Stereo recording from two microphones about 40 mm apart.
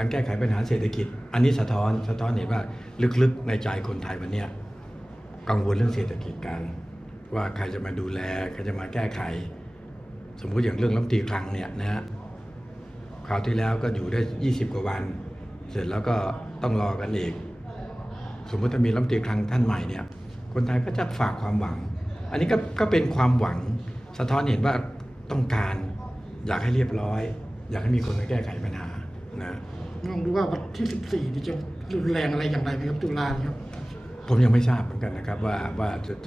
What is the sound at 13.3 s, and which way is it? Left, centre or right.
A man's voice, centre.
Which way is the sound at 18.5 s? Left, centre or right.
Centre.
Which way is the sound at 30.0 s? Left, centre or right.
Centre.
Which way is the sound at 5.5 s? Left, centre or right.
Centre.